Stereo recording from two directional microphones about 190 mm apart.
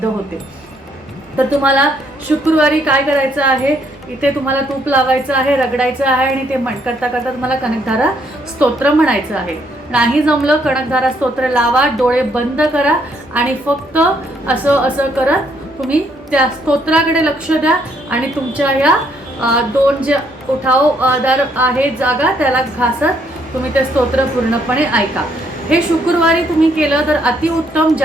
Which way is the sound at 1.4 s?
10° right (ahead or behind).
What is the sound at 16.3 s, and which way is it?
A woman's voice, 5° right (ahead or behind).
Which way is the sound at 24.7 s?
5° right (ahead or behind).